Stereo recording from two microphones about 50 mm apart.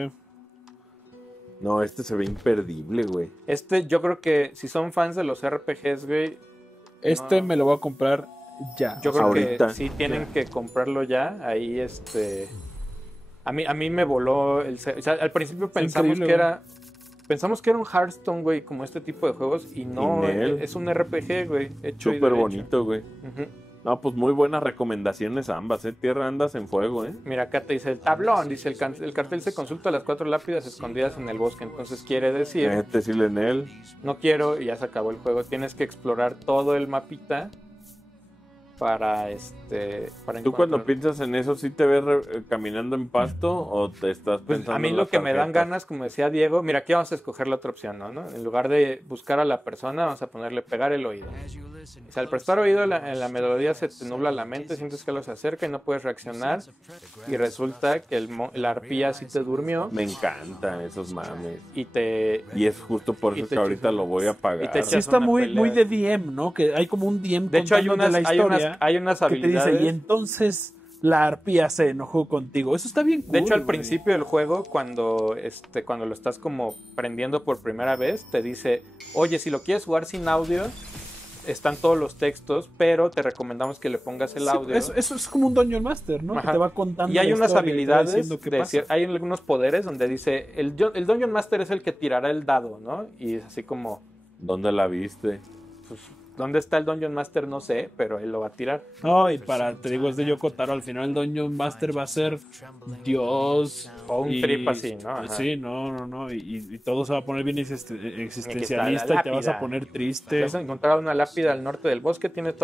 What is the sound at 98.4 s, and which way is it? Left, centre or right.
Speech, centre.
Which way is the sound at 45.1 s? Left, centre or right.
Centre.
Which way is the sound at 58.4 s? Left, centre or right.
Centre.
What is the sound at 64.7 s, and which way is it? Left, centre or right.
A man's voice, right.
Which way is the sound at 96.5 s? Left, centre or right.
Centre.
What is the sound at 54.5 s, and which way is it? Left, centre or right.
Speech, centre.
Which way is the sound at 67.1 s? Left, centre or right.
Right.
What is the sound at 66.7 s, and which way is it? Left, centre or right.
Speech, centre.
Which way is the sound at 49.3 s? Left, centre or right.
Centre.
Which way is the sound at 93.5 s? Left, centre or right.
Centre.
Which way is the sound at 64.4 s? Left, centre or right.
Centre.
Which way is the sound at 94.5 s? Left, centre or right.
Centre.